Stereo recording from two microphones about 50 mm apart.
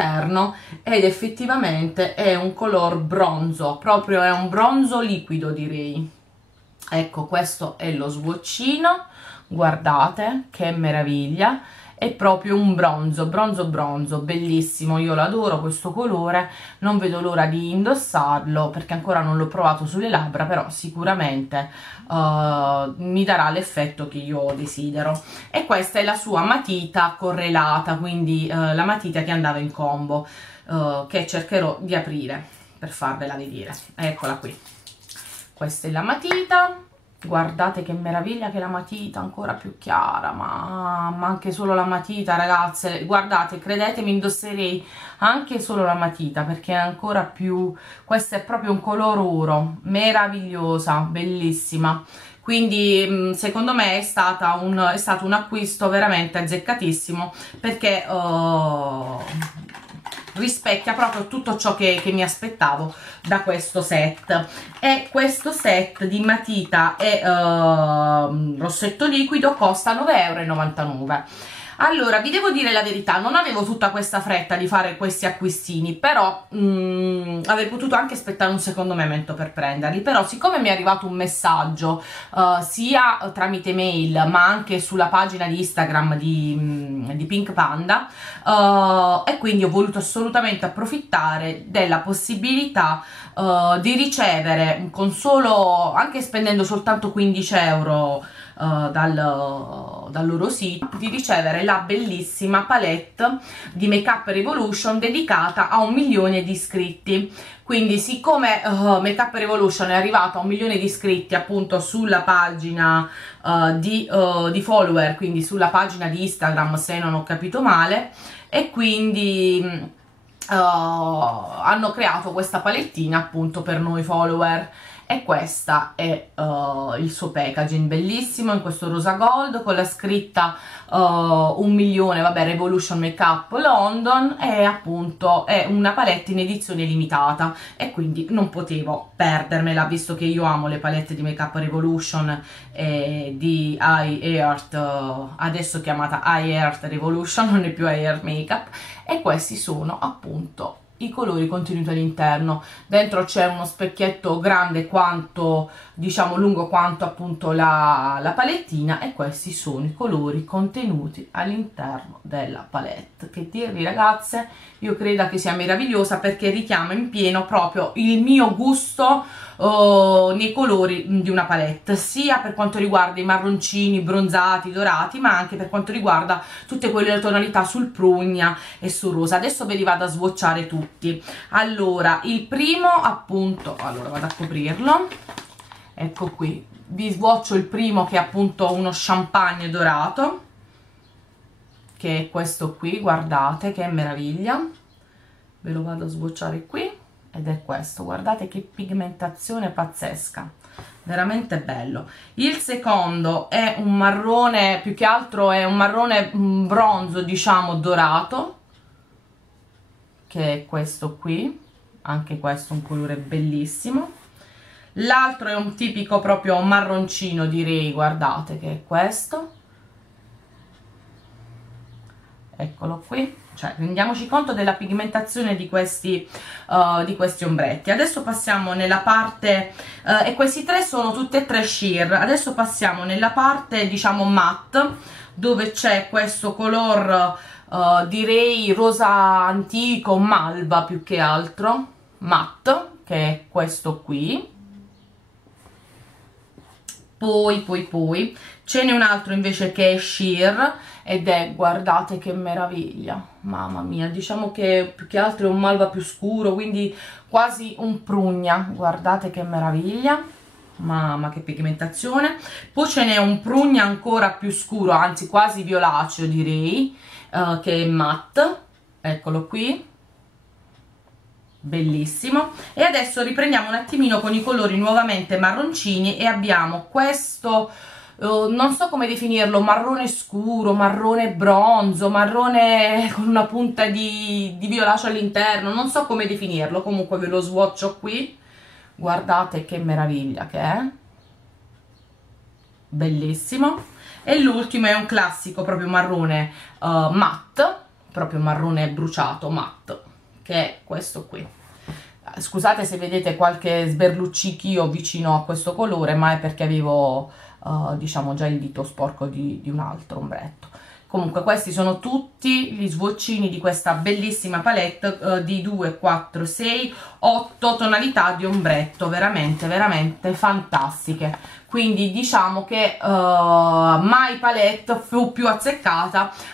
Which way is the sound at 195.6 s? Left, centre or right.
Centre.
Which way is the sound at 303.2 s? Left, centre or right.
Centre.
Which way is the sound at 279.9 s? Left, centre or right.
Centre.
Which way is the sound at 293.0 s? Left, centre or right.
Centre.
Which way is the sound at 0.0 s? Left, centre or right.
Centre.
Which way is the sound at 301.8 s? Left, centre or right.
Centre.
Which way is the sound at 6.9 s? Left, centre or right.
Centre.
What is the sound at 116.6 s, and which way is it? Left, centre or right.
Speech, centre.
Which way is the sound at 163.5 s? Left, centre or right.
Right.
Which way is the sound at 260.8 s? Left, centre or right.
Centre.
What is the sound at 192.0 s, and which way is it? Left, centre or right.
Speech, centre.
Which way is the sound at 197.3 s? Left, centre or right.
Centre.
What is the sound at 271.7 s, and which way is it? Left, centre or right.
Speech, centre.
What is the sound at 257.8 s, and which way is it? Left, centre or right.
Speech, centre.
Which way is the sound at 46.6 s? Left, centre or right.
Centre.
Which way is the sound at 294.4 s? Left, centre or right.
Centre.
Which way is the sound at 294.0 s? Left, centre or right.
Centre.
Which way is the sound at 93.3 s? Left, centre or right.
Centre.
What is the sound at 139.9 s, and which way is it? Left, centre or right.
Speech, centre.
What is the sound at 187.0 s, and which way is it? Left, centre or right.
Speech, centre.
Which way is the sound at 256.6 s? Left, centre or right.
Centre.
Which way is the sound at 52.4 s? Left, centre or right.
Centre.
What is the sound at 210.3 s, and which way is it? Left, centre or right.
A woman's voice, centre.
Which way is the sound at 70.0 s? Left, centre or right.
Centre.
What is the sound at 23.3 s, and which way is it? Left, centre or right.
Speech, centre.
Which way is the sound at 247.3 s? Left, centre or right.
Centre.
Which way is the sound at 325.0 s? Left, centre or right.
Centre.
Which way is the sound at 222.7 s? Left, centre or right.
Centre.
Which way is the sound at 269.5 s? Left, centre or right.
Centre.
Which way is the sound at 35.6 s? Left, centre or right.
Centre.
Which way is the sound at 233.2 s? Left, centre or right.
Centre.